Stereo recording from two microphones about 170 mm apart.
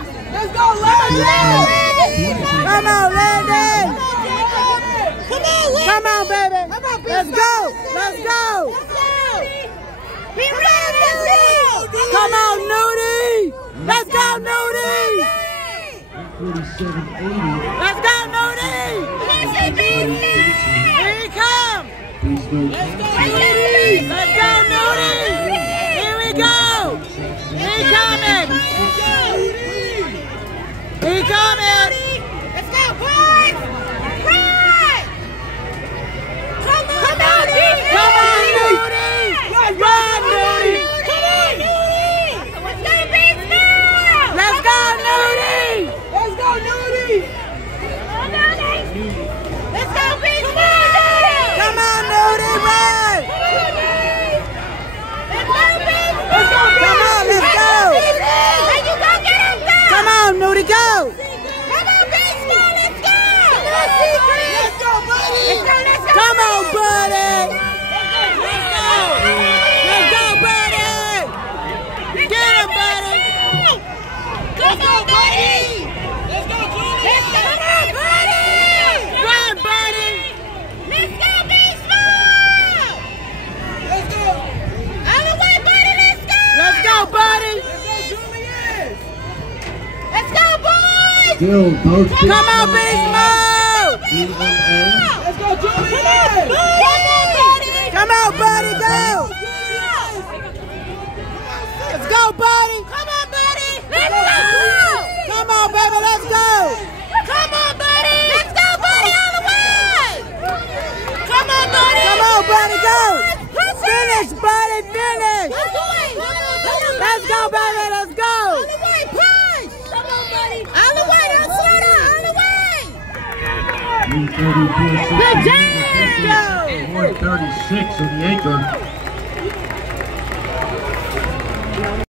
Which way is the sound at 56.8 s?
15° right (ahead or behind).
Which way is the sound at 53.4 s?
55° right (ahead or behind).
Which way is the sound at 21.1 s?
10° right (ahead or behind).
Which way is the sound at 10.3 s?
55° left (ahead or behind).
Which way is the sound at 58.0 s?
55° right (ahead or behind).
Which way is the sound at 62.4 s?
35° left (ahead or behind).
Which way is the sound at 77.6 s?
10° left (ahead or behind).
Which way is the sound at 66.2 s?
10° right (ahead or behind).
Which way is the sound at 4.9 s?
40° right (ahead or behind).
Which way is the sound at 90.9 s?
25° left (ahead or behind).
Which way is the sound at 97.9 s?
15° right (ahead or behind).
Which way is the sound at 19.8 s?
50° left (ahead or behind).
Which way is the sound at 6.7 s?
25° left (ahead or behind).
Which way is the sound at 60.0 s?
10° right (ahead or behind).